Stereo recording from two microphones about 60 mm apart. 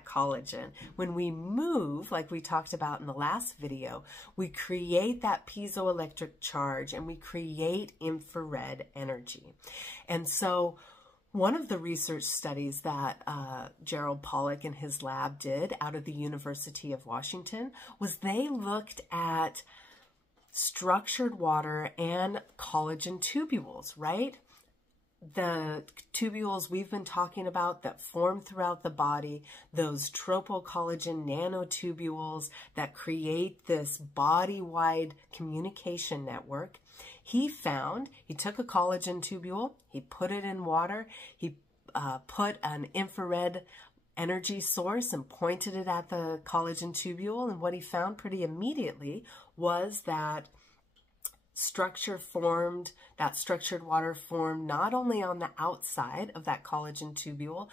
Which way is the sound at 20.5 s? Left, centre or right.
Left.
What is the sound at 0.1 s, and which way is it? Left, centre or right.
Speech, left.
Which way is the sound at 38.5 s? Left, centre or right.
Left.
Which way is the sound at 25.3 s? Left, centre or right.
Left.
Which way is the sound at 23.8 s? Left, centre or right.
Left.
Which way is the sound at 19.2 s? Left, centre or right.
Left.